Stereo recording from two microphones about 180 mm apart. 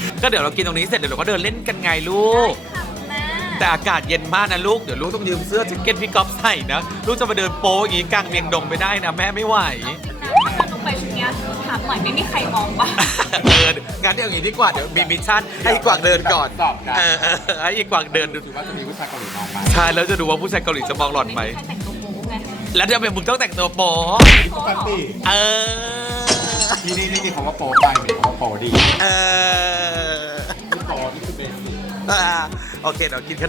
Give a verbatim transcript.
ก็เดี๋ยวเรากินตรงนี้เสร็จเดี๋ยวเราก็เดินเล่นกันไงลูกแต่อากาศเย็นมากนะลูกเดี๋ยวลูกต้องยืมเสื้อแจ็คเก็ตพี่ก๊อฟใส่นะลูกจะมาเดินโป๊อย่างนี้กลางเมียงดงไปได้นะแม่ไม่ไหวลงไปชุดนี้ถามหน่อยไม่มีใครมองปะเดินงั้นเดี๋ยวอย่างนี้ดีกว่าเดี๋ยวมีมิชชั่นให้อีกวางเดินก่อนเออให้อีกวางเดินดูว่าจะมีผู้ชายเกาหลีมองไหมใช่แล้วจะดูว่าผู้ชายเกาหลีจะมองหล่อนไหมแล้วทำไมมึงต้องแต่งตัวโป๊ปกติเออที่นี่นี่มีคำว่าโป๊ไปมีคำว่าโป๊ดีเออโป๊นี่คือเบสิกโอเคเดี๋ยวกินข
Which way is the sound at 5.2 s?
20° left (ahead or behind).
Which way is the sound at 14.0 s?
15° left (ahead or behind).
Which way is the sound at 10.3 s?
Centre (ahead or behind).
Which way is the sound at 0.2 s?
10° left (ahead or behind).